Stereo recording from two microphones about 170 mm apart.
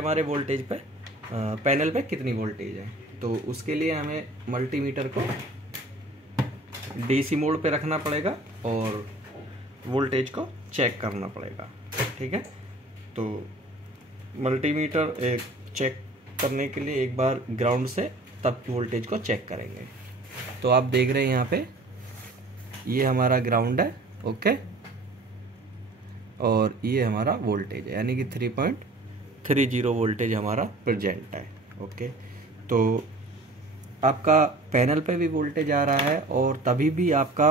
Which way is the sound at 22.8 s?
60° right (ahead or behind).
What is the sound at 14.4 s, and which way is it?
Speech, 40° right (ahead or behind).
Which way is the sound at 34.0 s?
45° right (ahead or behind).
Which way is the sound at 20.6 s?
65° right (ahead or behind).